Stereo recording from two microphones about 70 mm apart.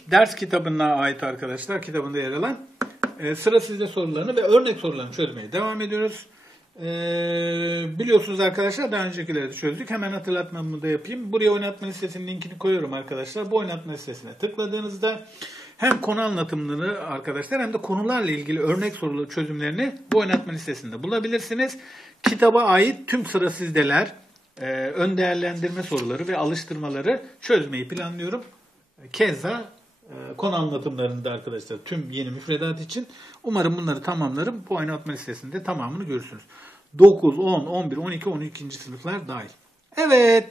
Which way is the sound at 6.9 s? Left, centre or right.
Right.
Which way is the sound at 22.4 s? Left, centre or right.
Right.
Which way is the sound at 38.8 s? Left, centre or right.
Right.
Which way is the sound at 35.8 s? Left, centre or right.
Right.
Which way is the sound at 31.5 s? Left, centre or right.
Right.